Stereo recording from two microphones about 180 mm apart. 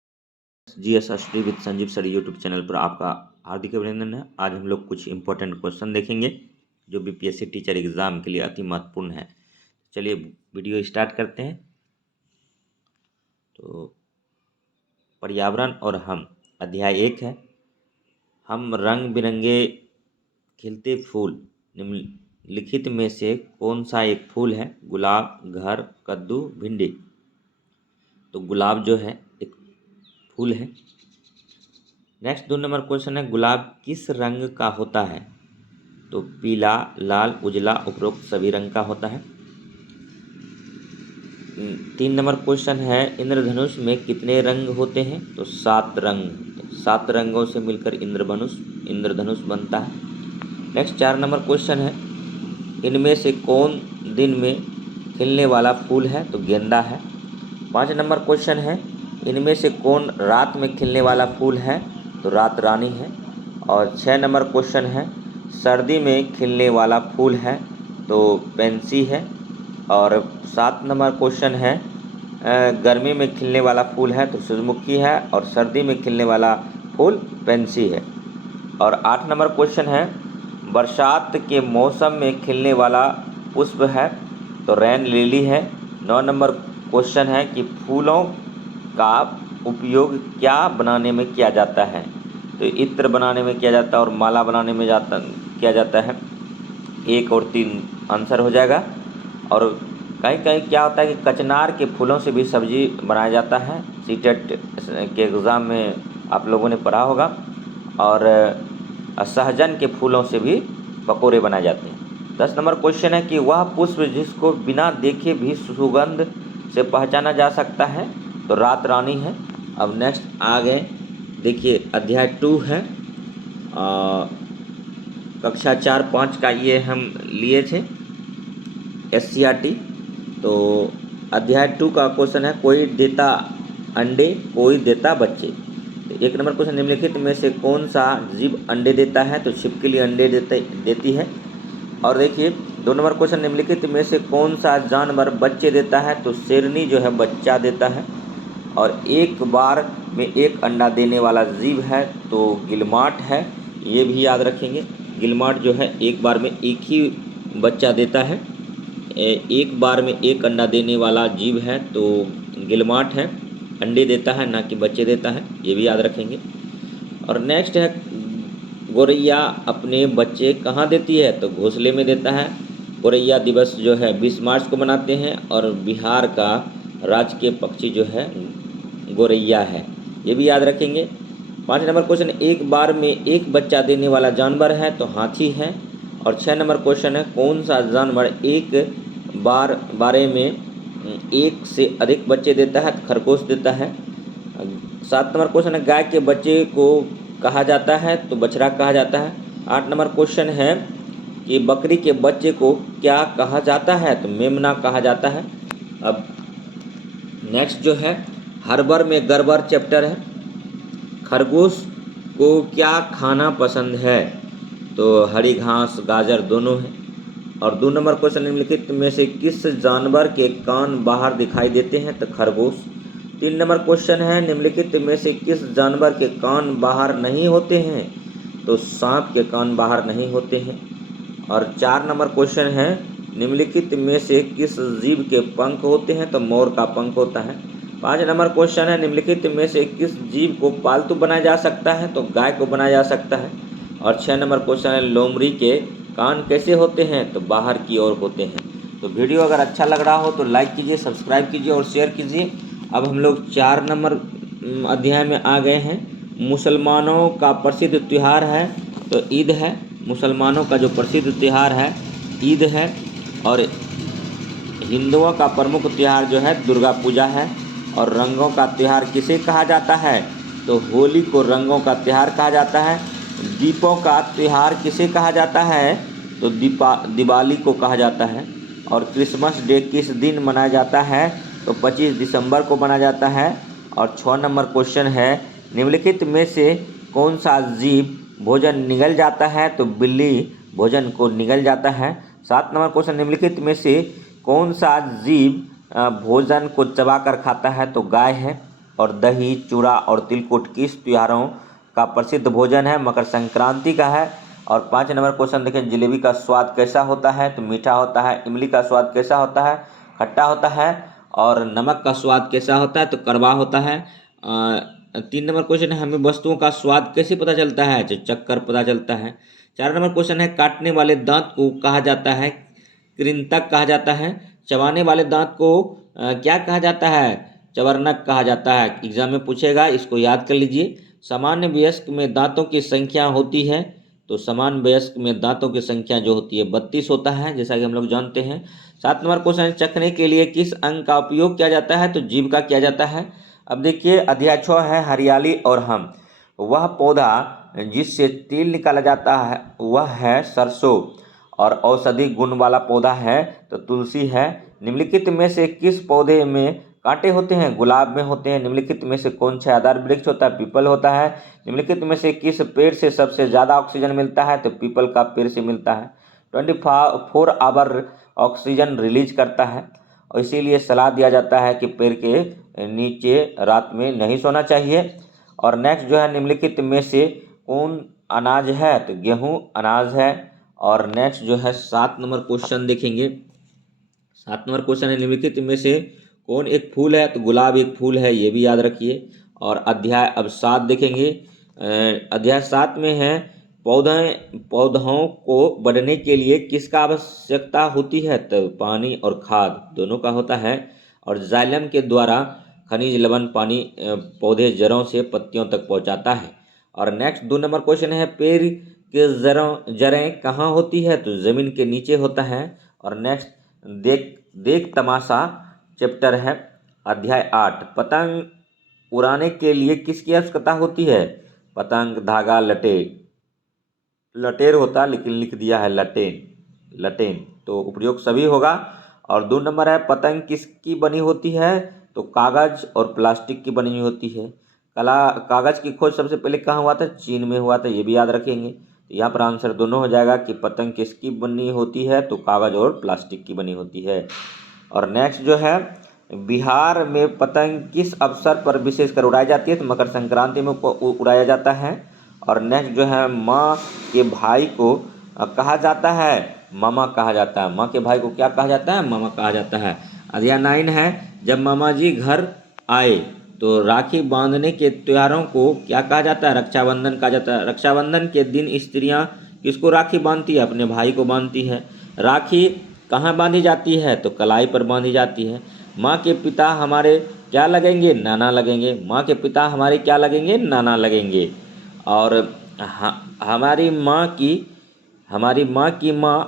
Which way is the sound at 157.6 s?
10° right (ahead or behind).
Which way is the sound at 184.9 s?
10° right (ahead or behind).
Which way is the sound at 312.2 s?
20° right (ahead or behind).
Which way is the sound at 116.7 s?
50° right (ahead or behind).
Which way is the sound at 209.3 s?
20° right (ahead or behind).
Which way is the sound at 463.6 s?
15° right (ahead or behind).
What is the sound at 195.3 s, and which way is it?
A man's voice, 90° right.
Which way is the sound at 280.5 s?
50° right (ahead or behind).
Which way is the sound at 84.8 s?
5° left (ahead or behind).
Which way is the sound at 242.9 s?
20° left (ahead or behind).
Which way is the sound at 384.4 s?
20° right (ahead or behind).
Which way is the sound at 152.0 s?
50° right (ahead or behind).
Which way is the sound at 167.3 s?
25° left (ahead or behind).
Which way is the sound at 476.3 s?
25° left (ahead or behind).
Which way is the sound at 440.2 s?
10° right (ahead or behind).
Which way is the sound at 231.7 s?
15° right (ahead or behind).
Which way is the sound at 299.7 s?
60° right (ahead or behind).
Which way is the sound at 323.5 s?
20° right (ahead or behind).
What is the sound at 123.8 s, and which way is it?
Speech, 10° right (ahead or behind).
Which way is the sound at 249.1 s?
15° right (ahead or behind).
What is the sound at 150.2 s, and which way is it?
A man's voice, 55° right (ahead or behind).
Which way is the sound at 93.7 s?
50° right (ahead or behind).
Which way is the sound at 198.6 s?
25° left (ahead or behind).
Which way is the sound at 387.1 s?
20° right (ahead or behind).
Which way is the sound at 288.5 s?
50° right (ahead or behind).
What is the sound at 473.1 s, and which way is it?
Speech, 25° left (ahead or behind).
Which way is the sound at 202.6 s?
25° right (ahead or behind).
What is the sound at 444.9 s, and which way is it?
A man's voice, 10° left (ahead or behind).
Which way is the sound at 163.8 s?
30° left (ahead or behind).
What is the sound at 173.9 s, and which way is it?
A man's voice, 25° left (ahead or behind).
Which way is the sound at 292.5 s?
50° right (ahead or behind).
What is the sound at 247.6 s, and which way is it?
Speech, 90° right.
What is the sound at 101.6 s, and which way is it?
A man's voice, 50° right (ahead or behind).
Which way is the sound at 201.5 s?
25° left (ahead or behind).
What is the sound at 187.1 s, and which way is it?
Speech, 10° right (ahead or behind).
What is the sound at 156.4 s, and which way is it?
Speech, 45° right (ahead or behind).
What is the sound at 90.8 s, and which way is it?
Speech, 55° right (ahead or behind).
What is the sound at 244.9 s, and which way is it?
Speech, 90° right.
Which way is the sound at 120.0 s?
15° right (ahead or behind).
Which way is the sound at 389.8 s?
15° right (ahead or behind).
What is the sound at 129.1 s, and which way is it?
Speech, 15° right (ahead or behind).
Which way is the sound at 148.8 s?
15° right (ahead or behind).